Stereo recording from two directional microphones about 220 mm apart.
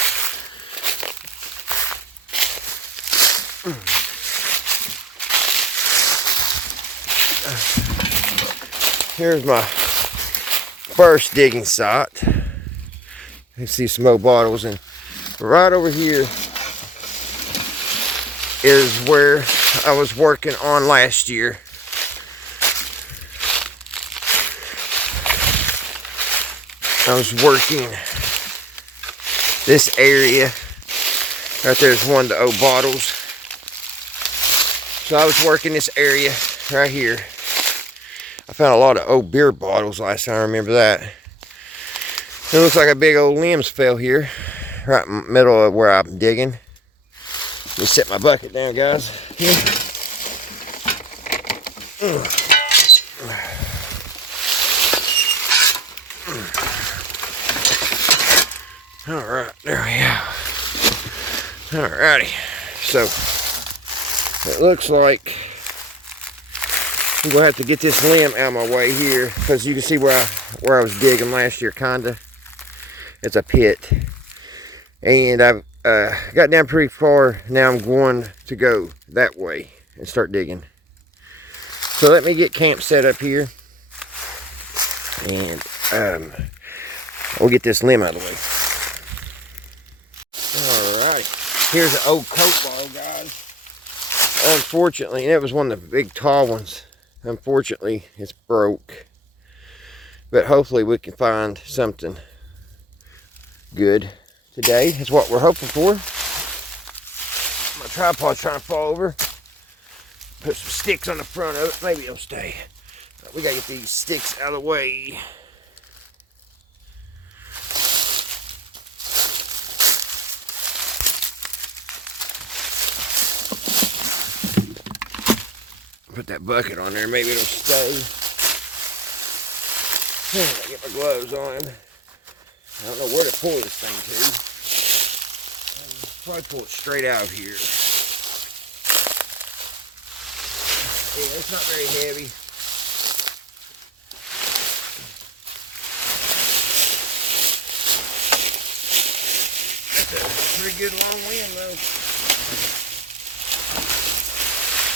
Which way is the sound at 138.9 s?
10° right (ahead or behind).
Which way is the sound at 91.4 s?
Centre (ahead or behind).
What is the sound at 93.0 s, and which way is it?
Speech, 35° left (ahead or behind).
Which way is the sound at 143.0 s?
20° right (ahead or behind).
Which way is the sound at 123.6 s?
25° right (ahead or behind).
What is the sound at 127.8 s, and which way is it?
Speech, 20° right (ahead or behind).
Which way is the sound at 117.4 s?
15° right (ahead or behind).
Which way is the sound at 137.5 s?
30° right (ahead or behind).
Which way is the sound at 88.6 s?
15° right (ahead or behind).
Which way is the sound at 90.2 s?
20° right (ahead or behind).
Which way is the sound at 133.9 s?
15° right (ahead or behind).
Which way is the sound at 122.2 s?
20° left (ahead or behind).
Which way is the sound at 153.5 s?
25° right (ahead or behind).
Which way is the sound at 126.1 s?
50° right (ahead or behind).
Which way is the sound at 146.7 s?
30° right (ahead or behind).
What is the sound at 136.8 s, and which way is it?
Speech, 50° right (ahead or behind).